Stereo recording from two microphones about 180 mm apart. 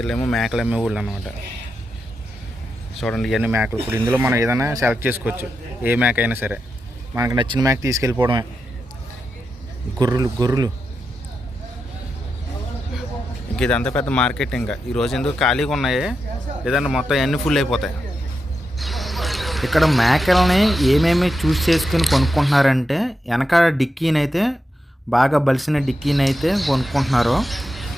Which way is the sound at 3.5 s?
15° right (ahead or behind).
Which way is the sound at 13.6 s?
5° left (ahead or behind).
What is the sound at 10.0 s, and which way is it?
Speech, 20° right (ahead or behind).